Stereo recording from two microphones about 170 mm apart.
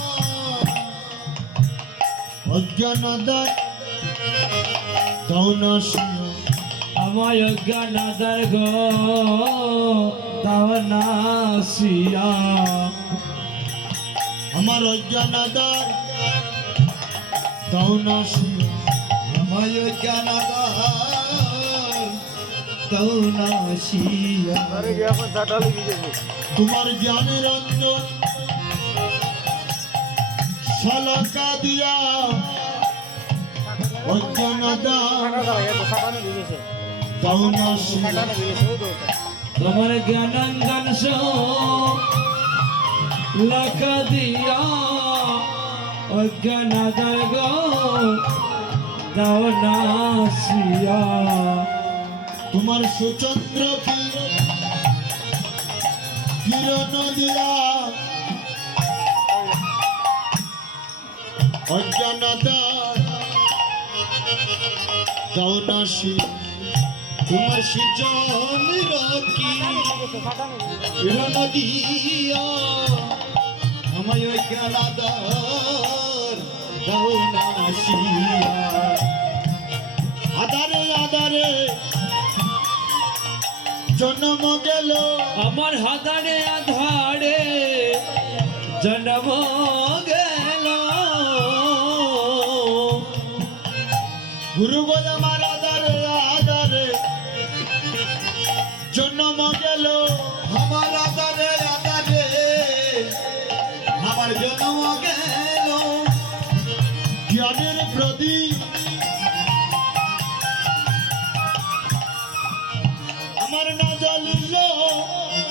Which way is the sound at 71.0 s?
40° right (ahead or behind).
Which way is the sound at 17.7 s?
55° right (ahead or behind).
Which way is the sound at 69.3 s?
45° right (ahead or behind).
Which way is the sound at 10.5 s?
55° right (ahead or behind).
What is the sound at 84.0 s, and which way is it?
Speech, 50° right (ahead or behind).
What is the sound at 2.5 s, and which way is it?
Music, 60° right (ahead or behind).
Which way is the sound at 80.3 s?
45° right (ahead or behind).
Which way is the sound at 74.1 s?
40° right (ahead or behind).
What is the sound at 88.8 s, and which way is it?
Music, 50° right (ahead or behind).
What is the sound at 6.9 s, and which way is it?
Music, 50° right (ahead or behind).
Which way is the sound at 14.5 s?
55° right (ahead or behind).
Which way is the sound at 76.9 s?
40° right (ahead or behind).